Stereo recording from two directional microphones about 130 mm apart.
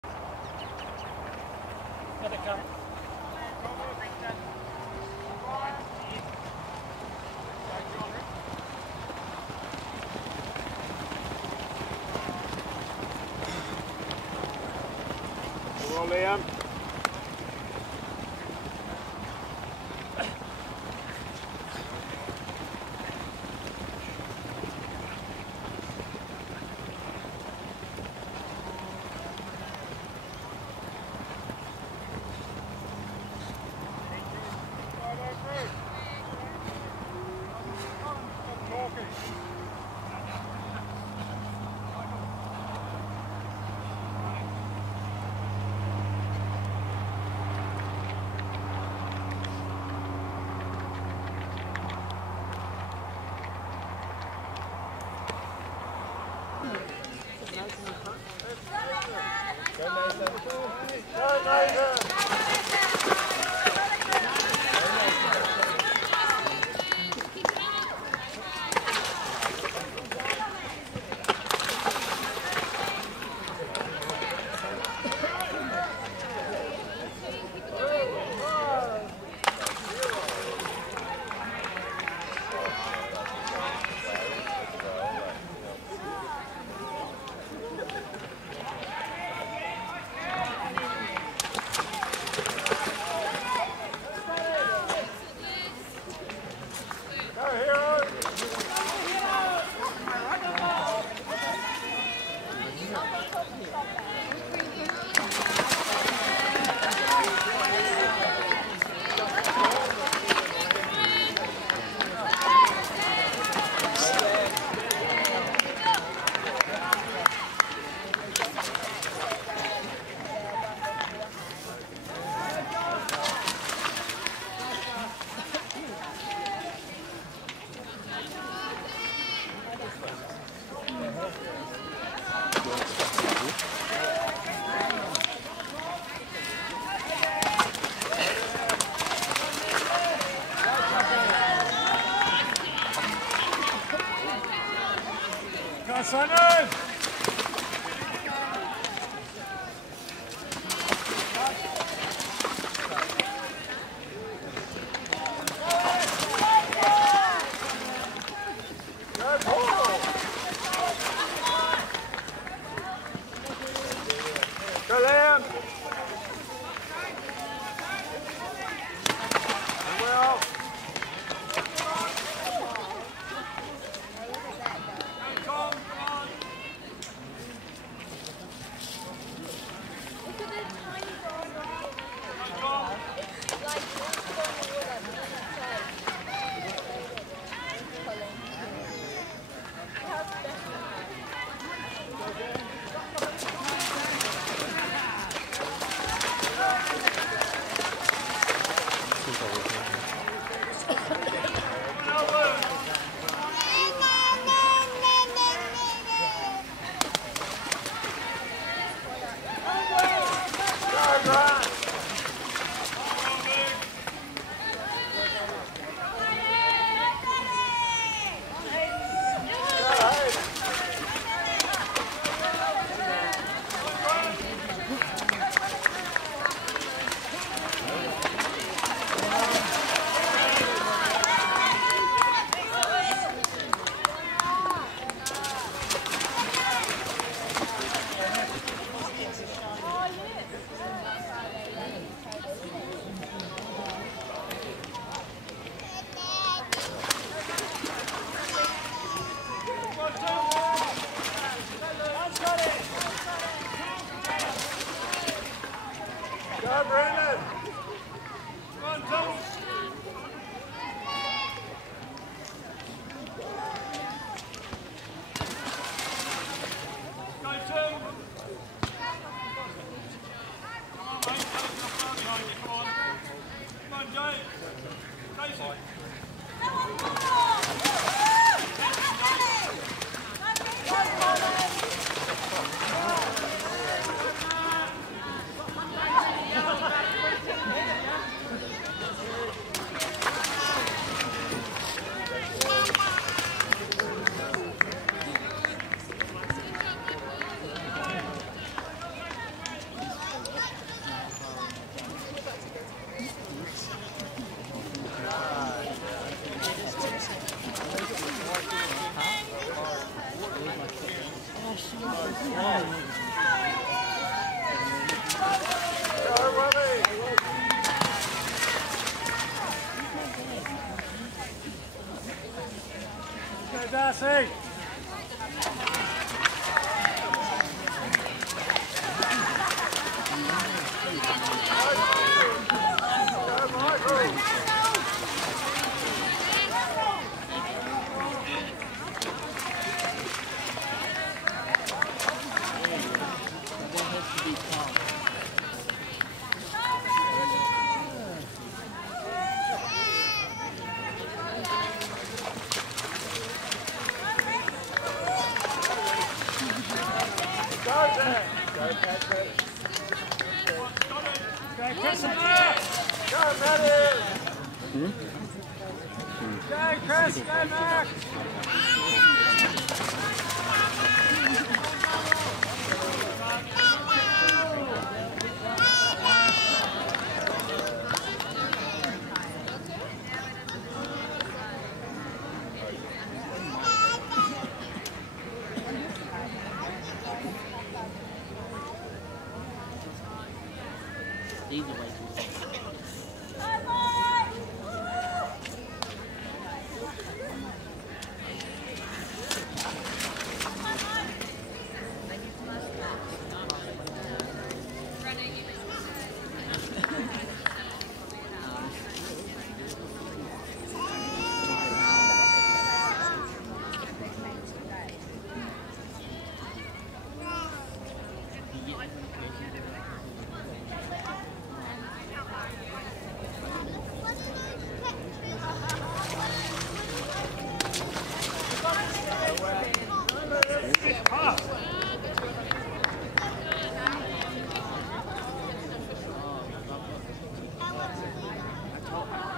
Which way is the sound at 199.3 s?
5° left (ahead or behind).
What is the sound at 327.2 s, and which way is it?
Run, 20° left (ahead or behind).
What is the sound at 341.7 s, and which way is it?
Run, 25° left (ahead or behind).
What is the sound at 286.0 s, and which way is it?
Chatter, 35° left (ahead or behind).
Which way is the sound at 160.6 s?
5° left (ahead or behind).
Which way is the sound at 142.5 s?
5° left (ahead or behind).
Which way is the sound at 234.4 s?
15° left (ahead or behind).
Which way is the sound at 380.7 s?
35° left (ahead or behind).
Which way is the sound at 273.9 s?
20° left (ahead or behind).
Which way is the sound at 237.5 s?
Centre (ahead or behind).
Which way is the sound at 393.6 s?
20° left (ahead or behind).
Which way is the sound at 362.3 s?
30° left (ahead or behind).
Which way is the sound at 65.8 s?
25° left (ahead or behind).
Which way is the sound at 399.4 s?
Centre (ahead or behind).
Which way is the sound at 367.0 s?
35° left (ahead or behind).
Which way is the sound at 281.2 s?
5° left (ahead or behind).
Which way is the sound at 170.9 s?
20° left (ahead or behind).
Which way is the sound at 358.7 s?
35° left (ahead or behind).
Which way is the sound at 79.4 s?
Centre (ahead or behind).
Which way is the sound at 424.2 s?
55° left (ahead or behind).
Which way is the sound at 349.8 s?
25° left (ahead or behind).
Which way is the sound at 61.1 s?
30° left (ahead or behind).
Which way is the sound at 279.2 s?
15° left (ahead or behind).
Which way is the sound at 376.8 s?
35° left (ahead or behind).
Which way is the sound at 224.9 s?
25° left (ahead or behind).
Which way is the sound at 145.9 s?
20° left (ahead or behind).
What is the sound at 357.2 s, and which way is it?
Run, 5° left (ahead or behind).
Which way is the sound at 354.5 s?
20° left (ahead or behind).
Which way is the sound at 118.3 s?
Centre (ahead or behind).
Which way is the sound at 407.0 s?
40° left (ahead or behind).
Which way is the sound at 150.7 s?
Centre (ahead or behind).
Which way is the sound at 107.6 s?
40° left (ahead or behind).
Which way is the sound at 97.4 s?
30° left (ahead or behind).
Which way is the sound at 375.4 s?
30° left (ahead or behind).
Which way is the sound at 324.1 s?
20° left (ahead or behind).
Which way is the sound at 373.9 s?
25° left (ahead or behind).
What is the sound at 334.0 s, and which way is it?
Run, 25° left (ahead or behind).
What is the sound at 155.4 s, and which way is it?
Run, centre (ahead or behind).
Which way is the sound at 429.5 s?
25° left (ahead or behind).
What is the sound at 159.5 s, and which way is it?
Clip-clop, 25° left (ahead or behind).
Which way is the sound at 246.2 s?
25° left (ahead or behind).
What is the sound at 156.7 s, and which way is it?
Run, 25° left (ahead or behind).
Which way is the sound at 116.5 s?
25° left (ahead or behind).